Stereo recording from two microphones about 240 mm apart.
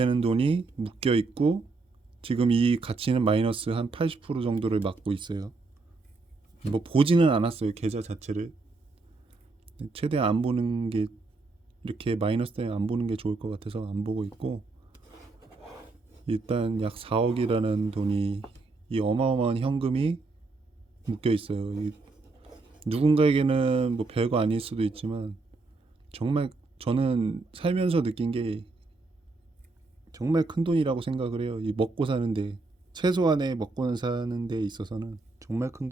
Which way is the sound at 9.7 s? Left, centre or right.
Right.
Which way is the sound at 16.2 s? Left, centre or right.
Right.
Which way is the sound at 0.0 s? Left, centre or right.
Right.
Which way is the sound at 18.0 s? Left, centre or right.
Right.